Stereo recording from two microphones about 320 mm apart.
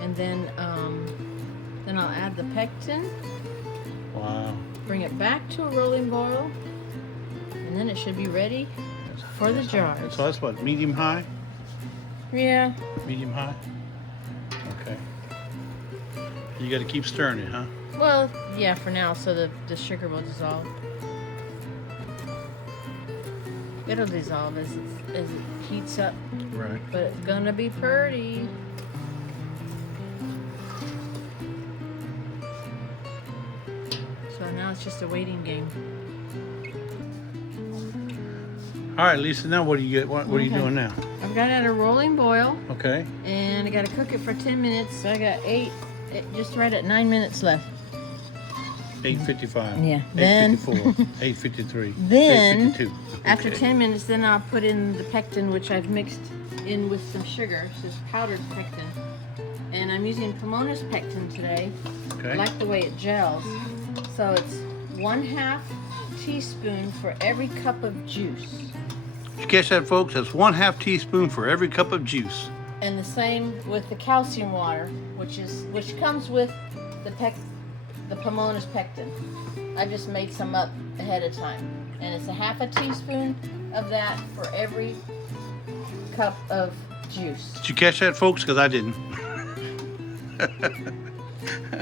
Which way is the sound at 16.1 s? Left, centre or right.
Centre.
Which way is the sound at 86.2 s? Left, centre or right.
Centre.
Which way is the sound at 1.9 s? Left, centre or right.
Left.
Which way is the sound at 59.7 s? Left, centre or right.
Centre.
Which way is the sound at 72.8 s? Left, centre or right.
Centre.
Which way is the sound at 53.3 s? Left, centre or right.
Left.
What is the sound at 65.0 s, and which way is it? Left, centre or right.
A woman's voice, left.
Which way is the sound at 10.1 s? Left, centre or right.
Centre.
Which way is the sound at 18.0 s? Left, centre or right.
Left.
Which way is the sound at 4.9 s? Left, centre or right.
Left.